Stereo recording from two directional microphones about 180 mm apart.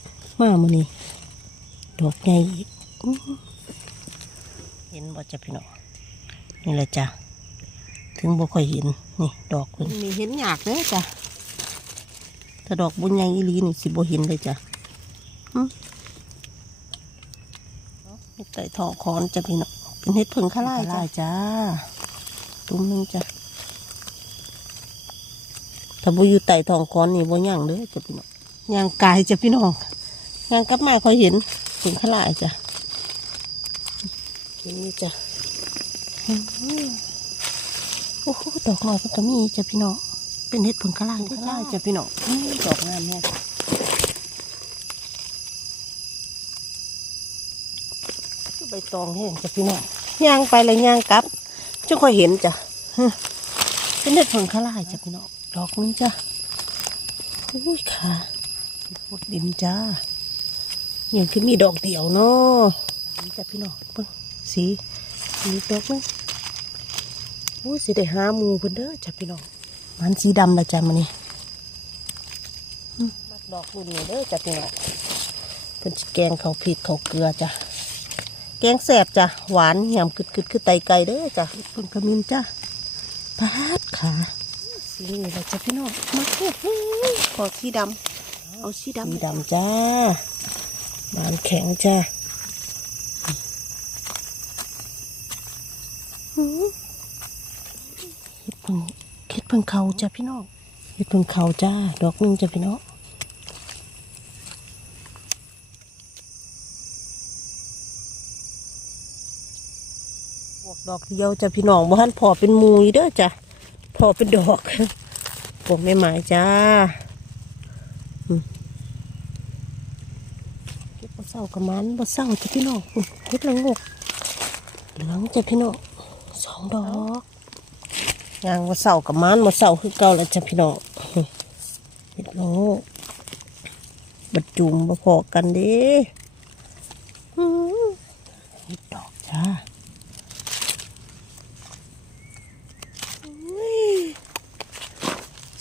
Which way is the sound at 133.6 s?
45° left (ahead or behind).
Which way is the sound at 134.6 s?
35° left (ahead or behind).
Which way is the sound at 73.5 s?
25° left (ahead or behind).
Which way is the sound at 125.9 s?
30° left (ahead or behind).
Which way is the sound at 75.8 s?
25° left (ahead or behind).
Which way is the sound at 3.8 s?
35° left (ahead or behind).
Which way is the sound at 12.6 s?
5° right (ahead or behind).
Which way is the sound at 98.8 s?
Centre (ahead or behind).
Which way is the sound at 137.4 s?
30° left (ahead or behind).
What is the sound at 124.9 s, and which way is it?
Speech, 15° left (ahead or behind).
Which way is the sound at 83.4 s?
25° left (ahead or behind).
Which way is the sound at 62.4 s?
45° left (ahead or behind).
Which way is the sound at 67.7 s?
15° left (ahead or behind).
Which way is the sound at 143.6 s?
10° left (ahead or behind).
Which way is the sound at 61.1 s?
40° left (ahead or behind).